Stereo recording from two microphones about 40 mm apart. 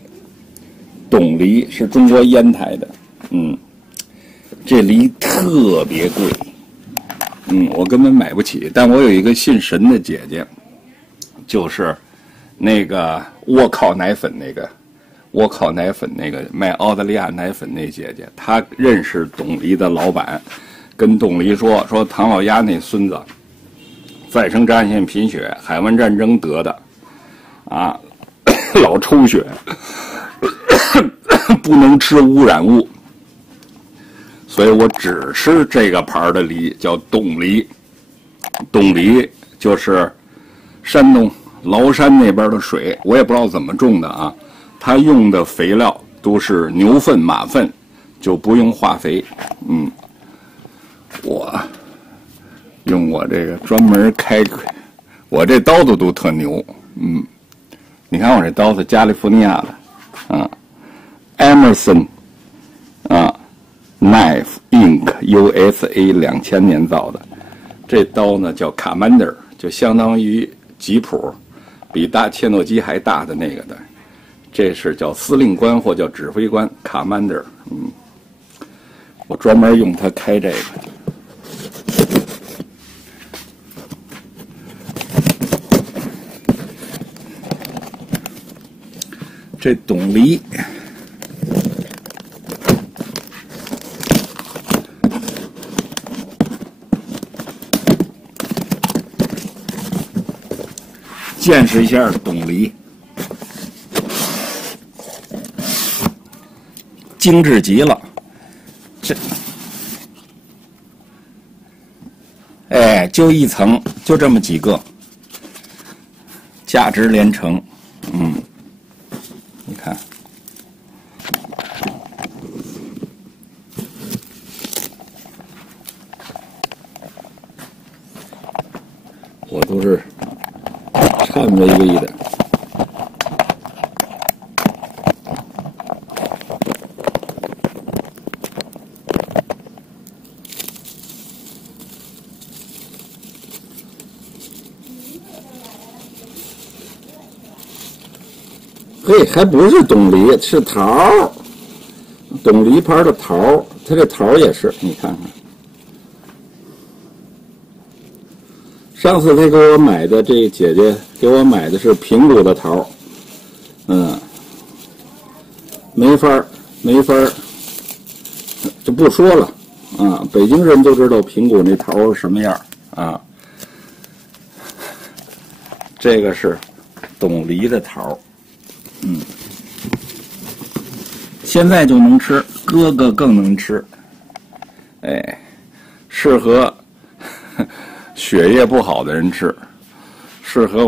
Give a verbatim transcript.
董梨是中国烟台的，嗯，这梨特别贵，嗯，我根本买不起。但我有一个信神的姐姐，就是那个沃靠奶粉那个。我靠奶粉那个卖澳大利亚奶粉那姐姐，她认识董梨的老板，跟董梨说说唐老鸭那孙子再生札线贫血，海湾战争得的，啊，老抽血，不能吃污染物，所以我只吃这个牌的梨，叫董梨。董梨就是山东崂山那边的水，我也不知道怎么种的啊。他用的肥料都是牛粪、马粪，就不用化肥。嗯，我用我这个专门开，我这刀子都特牛。嗯，你看我这刀子，加利福尼亚的，啊 ，Emerson， 啊 ，Knife Inc U S A 两千年造的，这刀呢叫 Commander， 就相当于吉普，比大切诺基还大的那个的。这是叫司令官或叫指挥官 ，Commander。嗯，我专门用它开这个。这董梨，见识一下董梨。精致极了，这，哎，就一层，就这么几个，价值连城，嗯，你看，我都是颤巍巍的。嘿，还不是董梨，是桃，董梨牌的桃，它这桃也是，你看看。上次他给我买的，这姐姐给我买的是平谷的桃，嗯，没法没法就不说了啊，北京人都知道平谷那桃是什么样啊。这个是董梨的桃。嗯，现在就能吃，哥哥更能吃，哎，适合血液不好的人吃，适合。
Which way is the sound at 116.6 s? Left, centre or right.
Centre.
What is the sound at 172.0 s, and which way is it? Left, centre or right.
Speech, centre.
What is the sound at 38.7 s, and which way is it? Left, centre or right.
A man's voice, centre.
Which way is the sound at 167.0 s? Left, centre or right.
Centre.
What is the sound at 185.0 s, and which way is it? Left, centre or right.
Speech, centre.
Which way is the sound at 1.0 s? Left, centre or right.
Centre.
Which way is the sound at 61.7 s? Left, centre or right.
Right.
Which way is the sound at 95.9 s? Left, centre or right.
Centre.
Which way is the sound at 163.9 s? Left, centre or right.
Centre.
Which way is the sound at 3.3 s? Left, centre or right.
Centre.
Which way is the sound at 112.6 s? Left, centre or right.
Centre.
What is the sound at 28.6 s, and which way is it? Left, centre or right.
Speech, left.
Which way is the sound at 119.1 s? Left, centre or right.
Centre.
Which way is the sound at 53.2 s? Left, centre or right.
Right.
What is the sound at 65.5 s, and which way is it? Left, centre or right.
Speech, right.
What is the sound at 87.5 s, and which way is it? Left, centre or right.
Horse, centre.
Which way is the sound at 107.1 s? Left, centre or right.
Centre.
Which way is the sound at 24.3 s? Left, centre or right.
Centre.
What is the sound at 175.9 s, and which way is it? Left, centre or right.
Speech, left.